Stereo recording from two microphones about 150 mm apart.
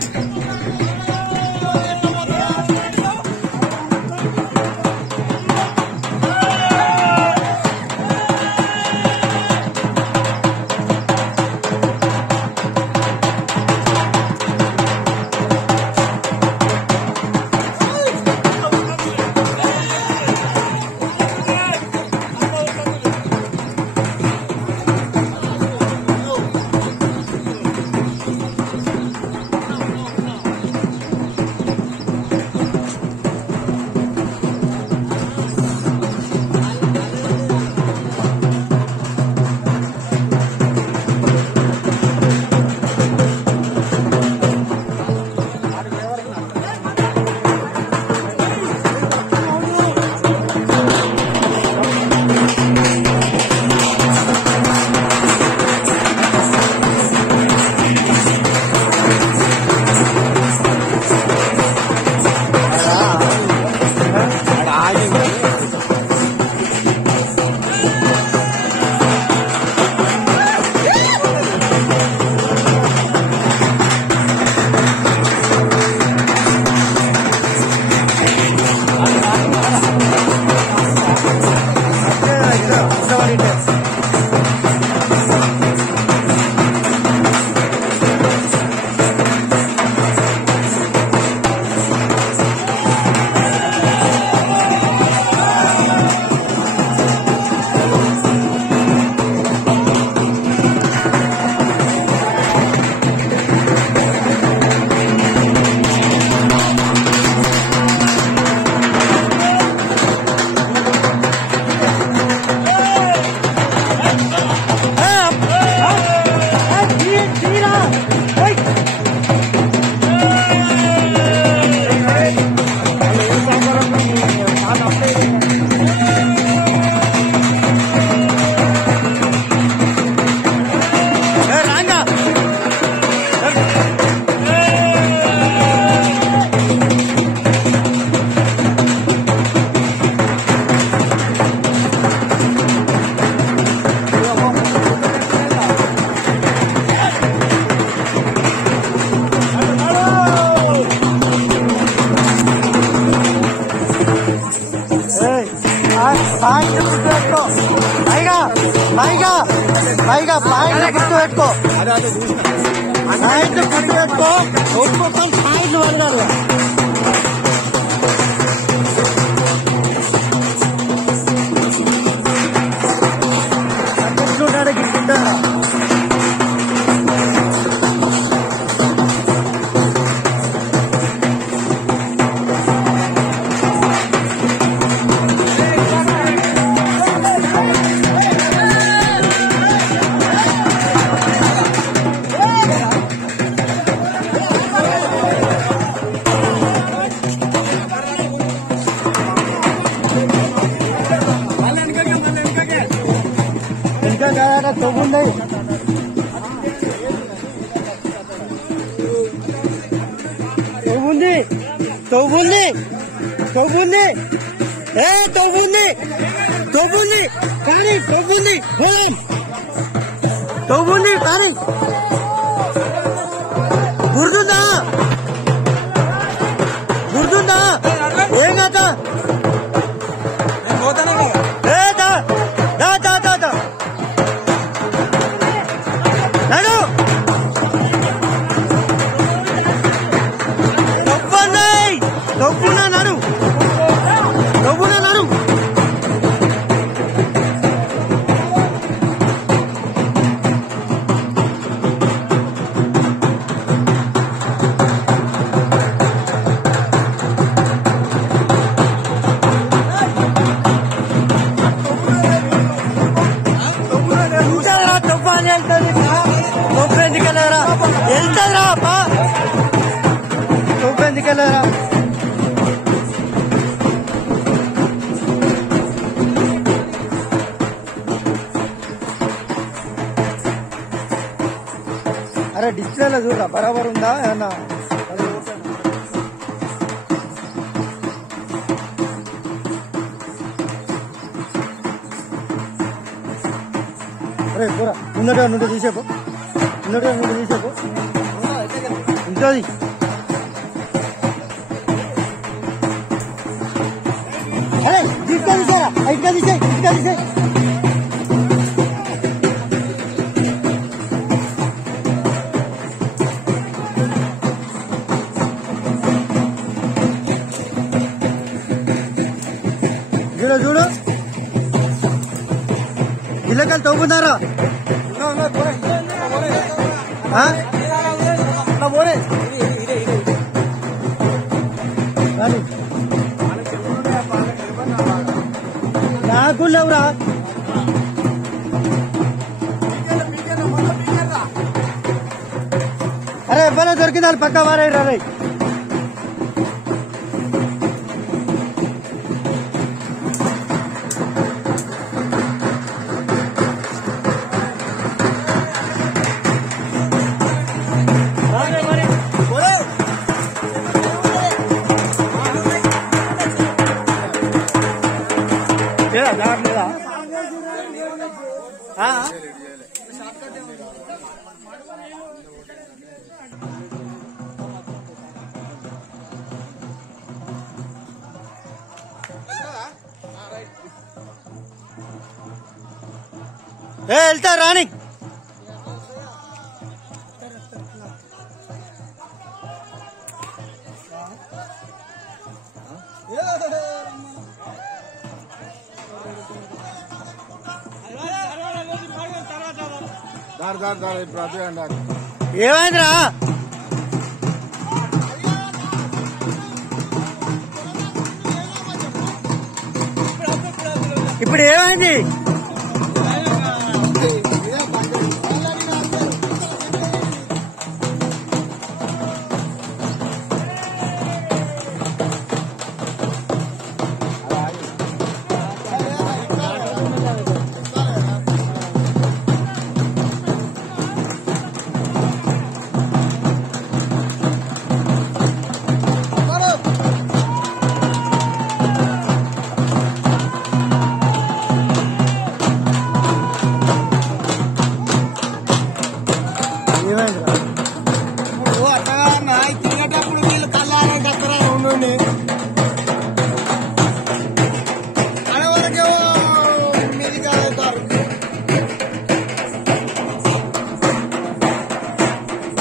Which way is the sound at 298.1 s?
10° left (ahead or behind).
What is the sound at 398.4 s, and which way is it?
Music, 50° right (ahead or behind).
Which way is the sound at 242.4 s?
15° left (ahead or behind).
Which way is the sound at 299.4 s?
Centre (ahead or behind).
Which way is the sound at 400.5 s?
45° right (ahead or behind).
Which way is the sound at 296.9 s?
15° left (ahead or behind).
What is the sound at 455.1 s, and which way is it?
Music, 75° right (ahead or behind).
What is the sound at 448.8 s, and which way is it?
Music, 60° right (ahead or behind).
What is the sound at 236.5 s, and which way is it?
Music, 10° left (ahead or behind).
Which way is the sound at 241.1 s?
Centre (ahead or behind).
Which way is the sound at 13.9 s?
Centre (ahead or behind).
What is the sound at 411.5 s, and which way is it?
Speech, 15° left (ahead or behind).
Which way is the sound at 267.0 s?
10° left (ahead or behind).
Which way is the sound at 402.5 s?
10° left (ahead or behind).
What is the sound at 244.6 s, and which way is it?
Vehicle, 20° right (ahead or behind).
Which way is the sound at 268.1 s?
Centre (ahead or behind).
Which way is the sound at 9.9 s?
10° left (ahead or behind).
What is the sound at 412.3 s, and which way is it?
Music, 25° left (ahead or behind).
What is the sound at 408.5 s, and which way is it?
Music, centre (ahead or behind).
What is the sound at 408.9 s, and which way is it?
Music, 25° left (ahead or behind).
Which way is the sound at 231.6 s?
10° left (ahead or behind).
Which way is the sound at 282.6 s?
10° left (ahead or behind).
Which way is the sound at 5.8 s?
Centre (ahead or behind).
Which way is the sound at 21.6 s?
15° left (ahead or behind).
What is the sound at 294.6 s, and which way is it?
Speech, 15° left (ahead or behind).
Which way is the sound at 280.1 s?
Centre (ahead or behind).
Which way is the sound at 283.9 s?
Centre (ahead or behind).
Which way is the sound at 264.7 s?
15° left (ahead or behind).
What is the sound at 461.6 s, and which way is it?
Music, 10° right (ahead or behind).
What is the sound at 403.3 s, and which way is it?
Music, 20° left (ahead or behind).